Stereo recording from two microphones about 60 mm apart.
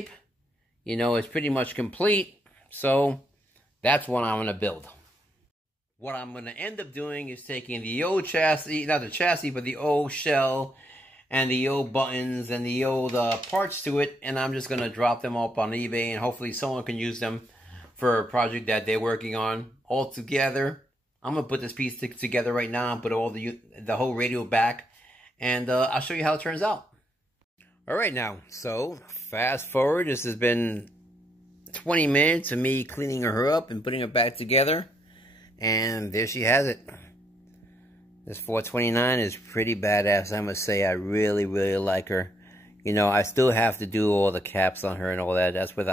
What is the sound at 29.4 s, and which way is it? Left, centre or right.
Speech, left.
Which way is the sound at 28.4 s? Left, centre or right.
Left.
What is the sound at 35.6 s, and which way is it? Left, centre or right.
Speech, left.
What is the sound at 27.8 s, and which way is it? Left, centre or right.
Speech, left.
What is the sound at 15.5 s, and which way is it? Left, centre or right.
Speech, left.